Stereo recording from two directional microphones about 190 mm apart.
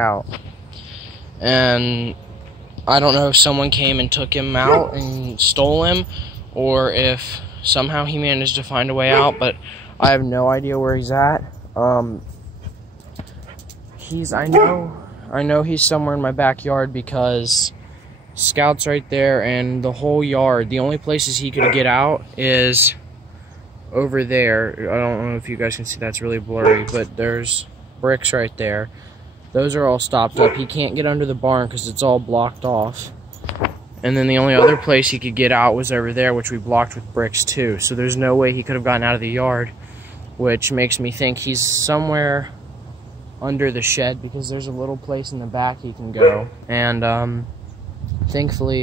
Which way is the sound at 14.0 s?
15° right (ahead or behind).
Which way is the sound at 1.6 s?
Centre (ahead or behind).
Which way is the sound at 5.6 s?
20° right (ahead or behind).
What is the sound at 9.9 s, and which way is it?
Speech, 15° left (ahead or behind).